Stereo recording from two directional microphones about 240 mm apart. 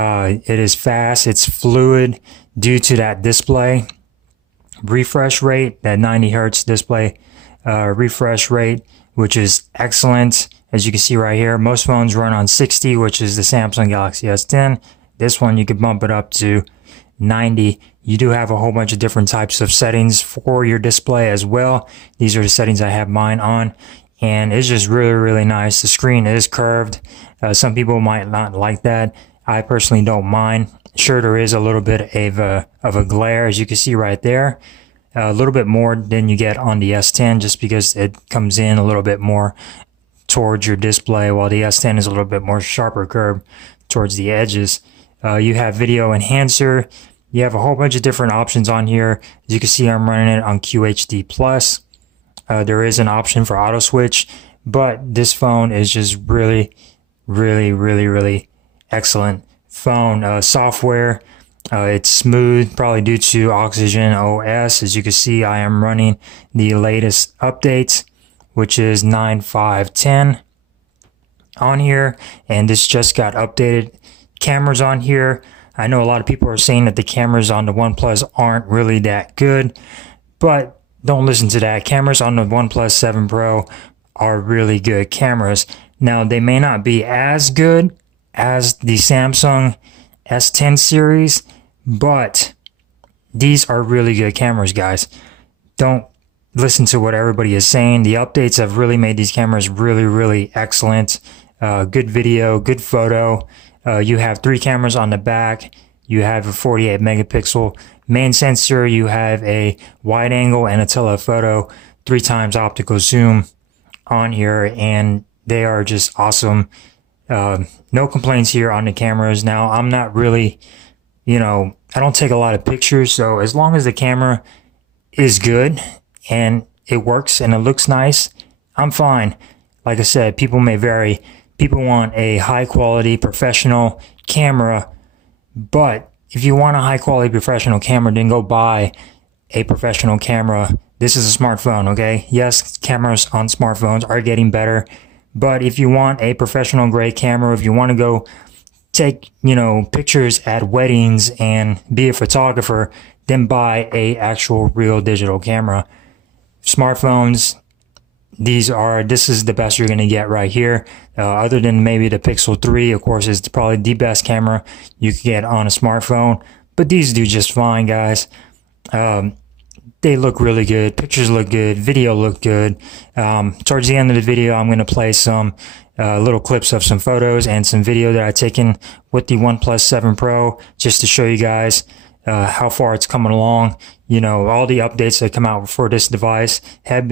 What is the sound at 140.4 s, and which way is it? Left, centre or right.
Speech, right.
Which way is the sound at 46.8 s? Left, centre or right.
Right.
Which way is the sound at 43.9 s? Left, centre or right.
Right.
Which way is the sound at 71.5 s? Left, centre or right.
Right.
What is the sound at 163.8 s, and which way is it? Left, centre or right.
Speech, right.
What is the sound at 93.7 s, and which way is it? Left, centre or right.
Speech, right.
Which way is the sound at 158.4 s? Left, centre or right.
Right.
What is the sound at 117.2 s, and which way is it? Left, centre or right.
Speech, right.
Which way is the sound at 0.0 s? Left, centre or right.
Right.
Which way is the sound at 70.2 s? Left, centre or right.
Right.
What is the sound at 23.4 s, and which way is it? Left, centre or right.
Speech, right.